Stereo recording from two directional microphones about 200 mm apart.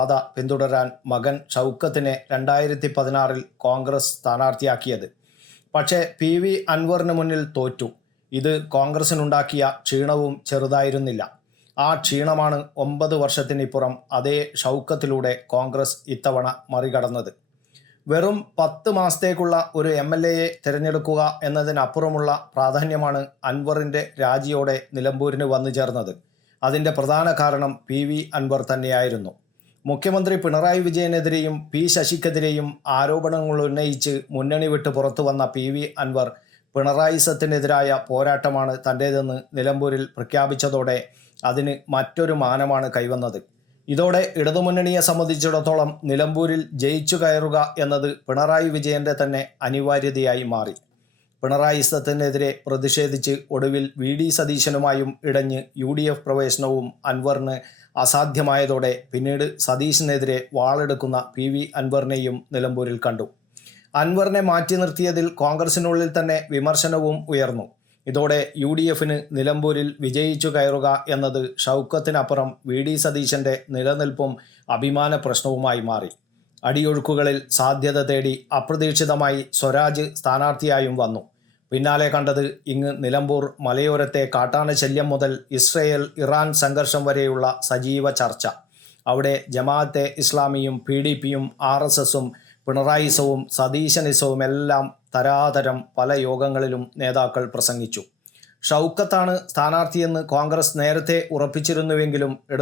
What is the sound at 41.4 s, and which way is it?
Speech, 20° left (ahead or behind).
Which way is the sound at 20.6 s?
20° left (ahead or behind).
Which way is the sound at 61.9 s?
20° left (ahead or behind).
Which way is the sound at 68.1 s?
20° left (ahead or behind).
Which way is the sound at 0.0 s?
20° left (ahead or behind).